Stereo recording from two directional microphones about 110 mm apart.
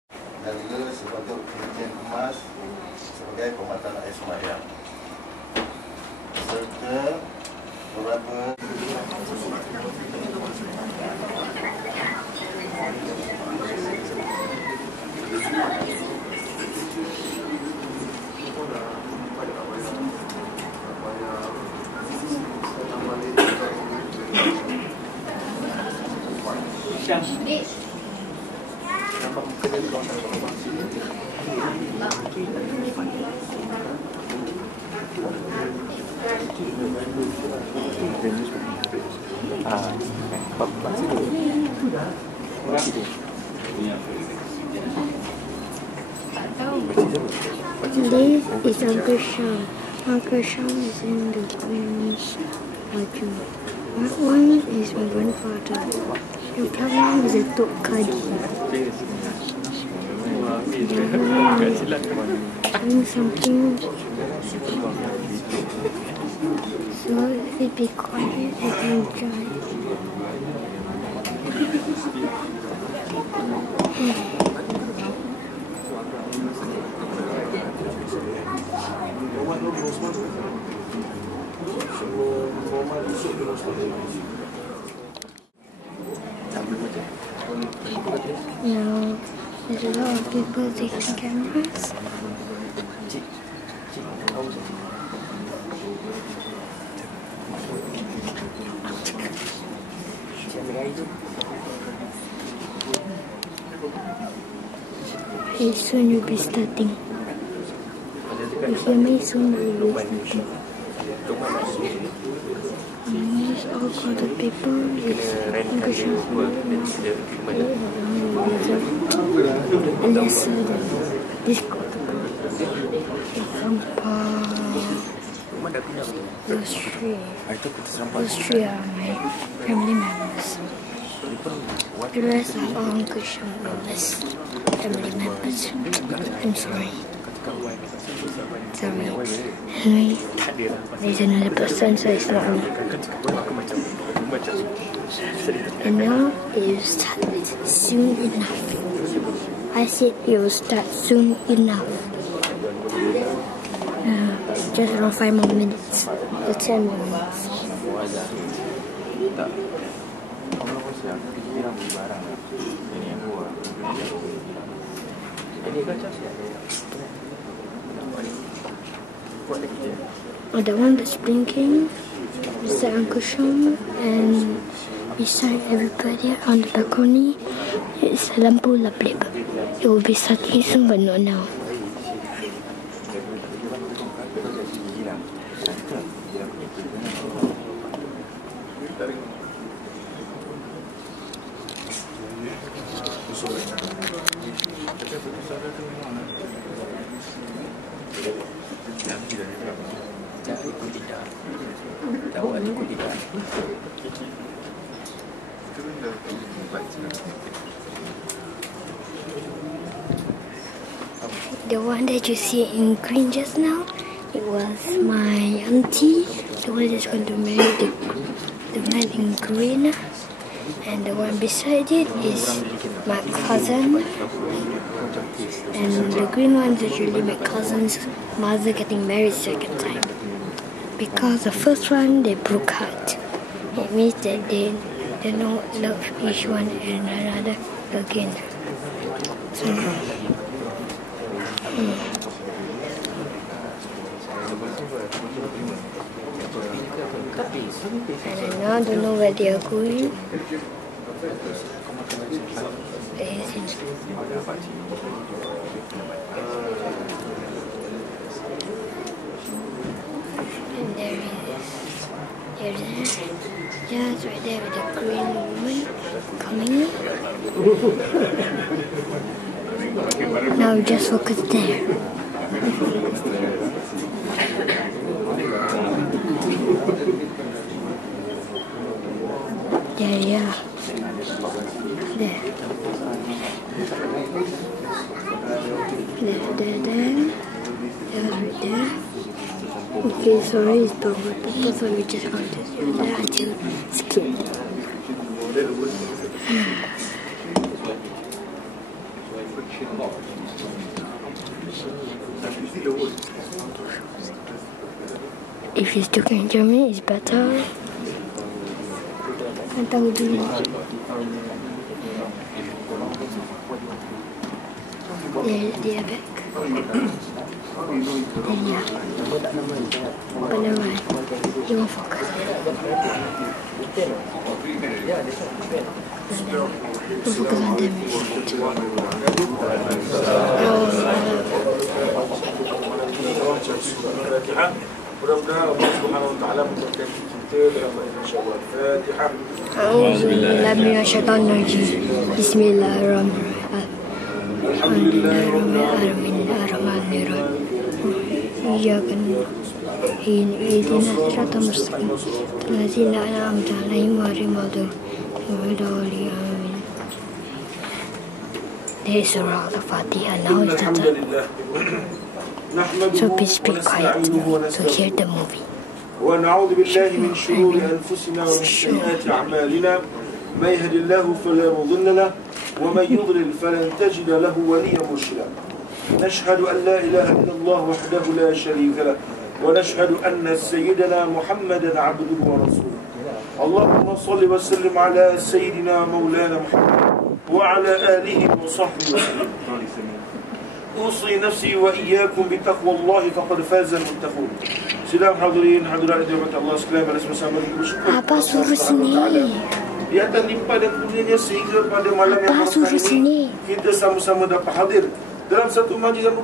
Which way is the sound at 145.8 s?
15° left (ahead or behind).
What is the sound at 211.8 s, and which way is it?
Speech, 5° right (ahead or behind).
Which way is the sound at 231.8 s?
15° left (ahead or behind).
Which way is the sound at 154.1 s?
20° left (ahead or behind).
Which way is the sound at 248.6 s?
Centre (ahead or behind).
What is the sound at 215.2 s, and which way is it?
Whispering, 5° right (ahead or behind).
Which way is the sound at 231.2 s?
Centre (ahead or behind).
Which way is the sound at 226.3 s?
Centre (ahead or behind).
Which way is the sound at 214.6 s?
20° right (ahead or behind).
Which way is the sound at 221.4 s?
Centre (ahead or behind).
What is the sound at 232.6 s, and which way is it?
Speech, 10° right (ahead or behind).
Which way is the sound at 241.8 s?
5° left (ahead or behind).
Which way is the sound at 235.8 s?
15° right (ahead or behind).